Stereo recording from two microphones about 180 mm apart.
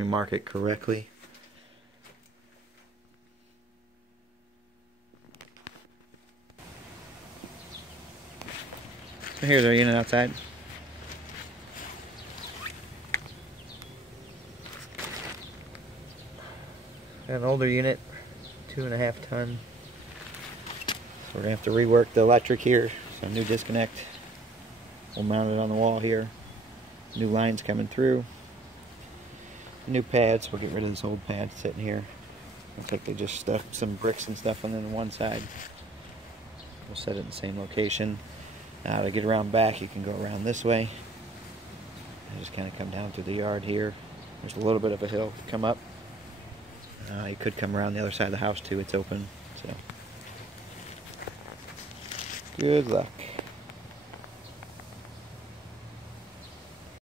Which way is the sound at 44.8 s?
25° right (ahead or behind).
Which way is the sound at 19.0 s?
20° right (ahead or behind).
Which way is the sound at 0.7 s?
50° right (ahead or behind).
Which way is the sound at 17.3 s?
15° right (ahead or behind).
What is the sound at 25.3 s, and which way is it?
Speech, 35° right (ahead or behind).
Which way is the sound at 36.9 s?
30° right (ahead or behind).